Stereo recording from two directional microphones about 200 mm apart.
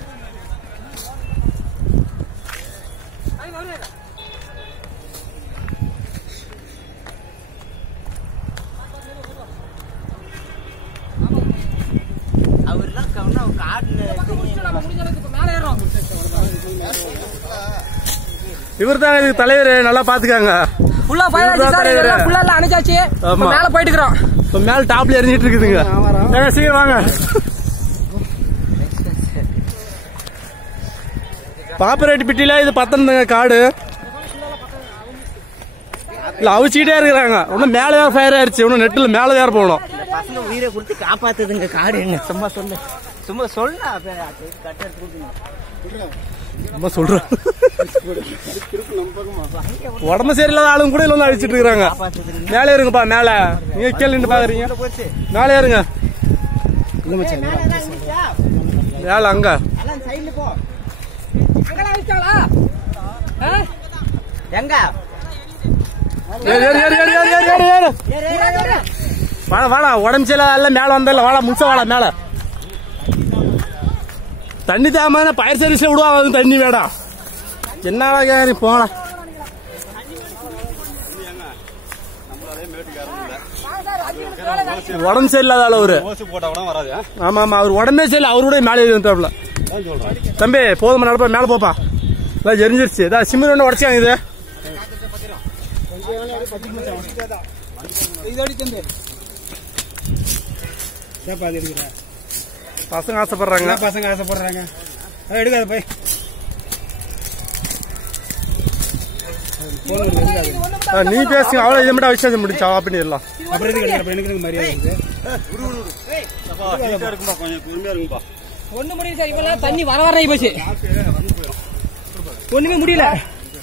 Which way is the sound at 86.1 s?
Centre (ahead or behind).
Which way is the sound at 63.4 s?
40° left (ahead or behind).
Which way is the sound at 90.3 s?
Centre (ahead or behind).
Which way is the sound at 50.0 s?
5° left (ahead or behind).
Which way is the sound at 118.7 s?
30° left (ahead or behind).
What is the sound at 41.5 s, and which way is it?
Speech, 55° right (ahead or behind).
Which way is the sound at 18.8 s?
10° left (ahead or behind).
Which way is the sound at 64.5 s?
50° left (ahead or behind).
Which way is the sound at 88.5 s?
15° left (ahead or behind).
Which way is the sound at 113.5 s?
55° left (ahead or behind).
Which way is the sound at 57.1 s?
50° left (ahead or behind).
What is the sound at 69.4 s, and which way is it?
A man's voice, 20° left (ahead or behind).